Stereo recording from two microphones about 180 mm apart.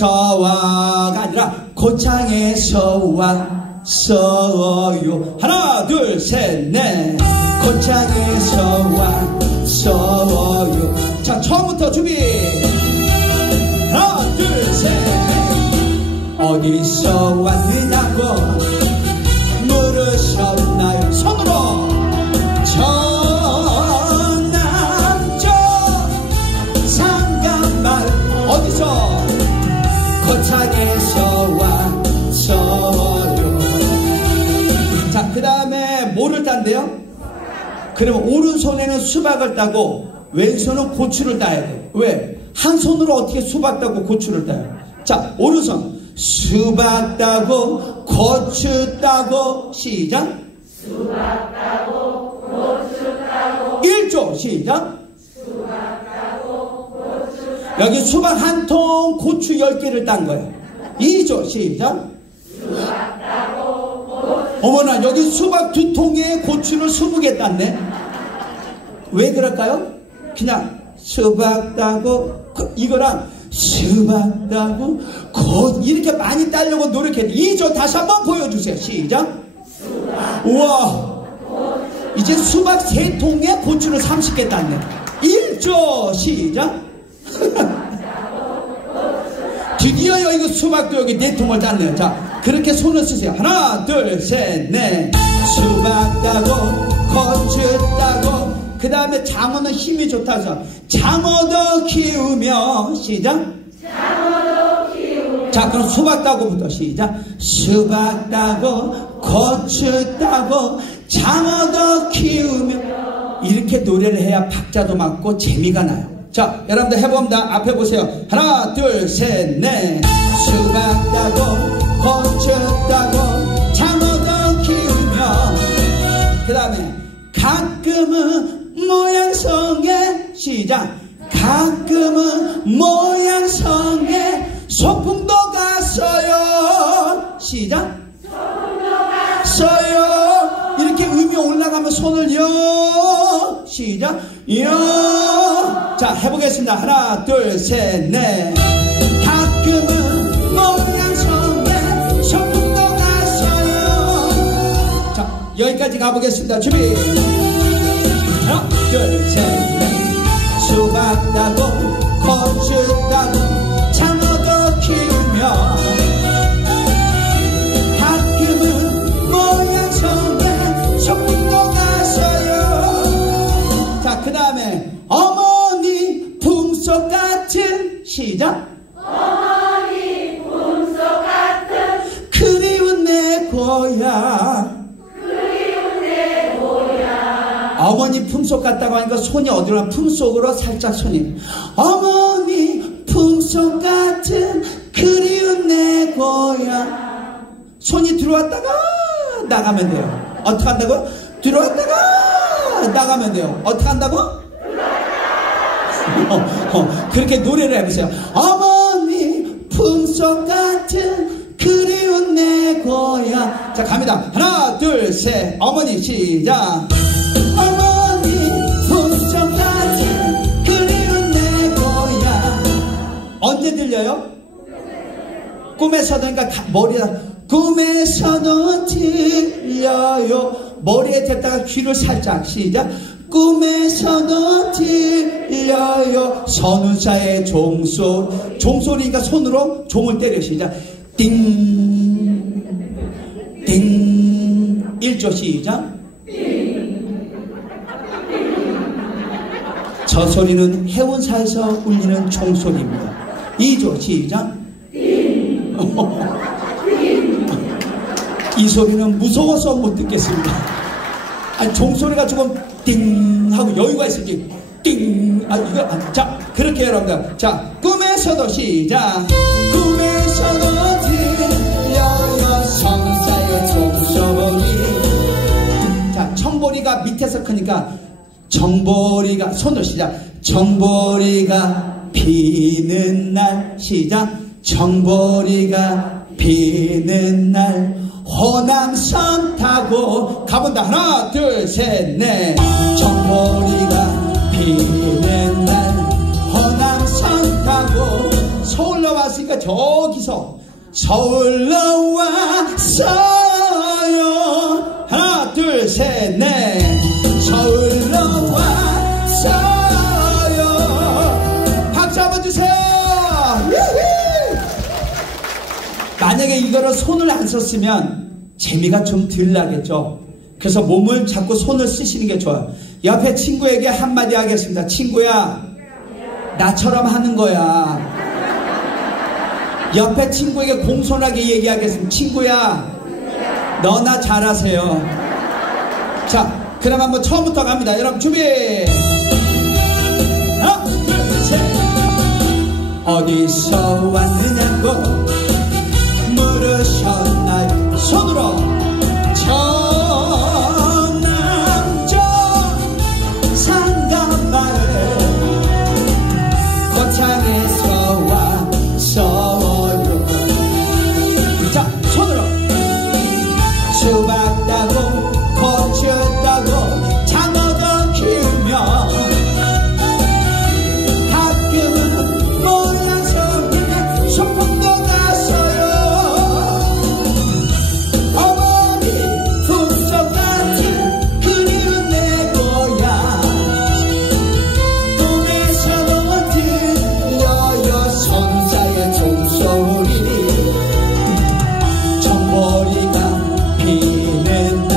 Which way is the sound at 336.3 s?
30° right (ahead or behind).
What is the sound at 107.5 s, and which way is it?
A man's voice, 30° right (ahead or behind).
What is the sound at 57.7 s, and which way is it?
Music, 30° right (ahead or behind).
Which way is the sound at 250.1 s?
30° right (ahead or behind).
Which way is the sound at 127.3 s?
30° right (ahead or behind).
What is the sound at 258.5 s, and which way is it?
A man's voice, 30° right (ahead or behind).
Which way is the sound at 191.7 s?
30° right (ahead or behind).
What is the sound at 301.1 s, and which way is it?
Mantra, 30° right (ahead or behind).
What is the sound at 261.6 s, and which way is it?
A man's voice, 30° right (ahead or behind).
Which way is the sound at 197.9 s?
30° right (ahead or behind).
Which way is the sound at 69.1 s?
30° right (ahead or behind).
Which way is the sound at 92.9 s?
30° right (ahead or behind).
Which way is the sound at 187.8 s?
30° right (ahead or behind).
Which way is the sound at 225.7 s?
30° right (ahead or behind).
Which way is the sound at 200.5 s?
30° right (ahead or behind).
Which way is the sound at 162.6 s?
30° right (ahead or behind).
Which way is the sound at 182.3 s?
30° right (ahead or behind).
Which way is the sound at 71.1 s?
30° right (ahead or behind).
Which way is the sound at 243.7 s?
30° right (ahead or behind).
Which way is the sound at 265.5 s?
30° right (ahead or behind).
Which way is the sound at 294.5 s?
30° right (ahead or behind).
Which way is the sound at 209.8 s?
30° right (ahead or behind).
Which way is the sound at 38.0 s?
30° right (ahead or behind).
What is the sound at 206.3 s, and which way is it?
Speech, 30° right (ahead or behind).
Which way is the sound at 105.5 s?
30° right (ahead or behind).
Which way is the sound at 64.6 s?
30° right (ahead or behind).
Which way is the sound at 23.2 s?
30° right (ahead or behind).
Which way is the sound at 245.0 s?
30° right (ahead or behind).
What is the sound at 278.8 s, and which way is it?
Mantra, 30° right (ahead or behind).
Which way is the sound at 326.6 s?
30° right (ahead or behind).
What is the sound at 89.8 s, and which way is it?
Speech, 30° right (ahead or behind).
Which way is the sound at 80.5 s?
30° right (ahead or behind).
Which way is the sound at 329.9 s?
30° right (ahead or behind).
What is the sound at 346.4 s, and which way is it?
Music, 30° right (ahead or behind).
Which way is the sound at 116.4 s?
30° right (ahead or behind).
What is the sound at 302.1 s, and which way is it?
Music, 30° right (ahead or behind).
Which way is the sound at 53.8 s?
30° right (ahead or behind).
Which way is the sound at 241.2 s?
30° right (ahead or behind).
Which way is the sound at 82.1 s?
30° right (ahead or behind).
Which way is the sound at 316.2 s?
30° right (ahead or behind).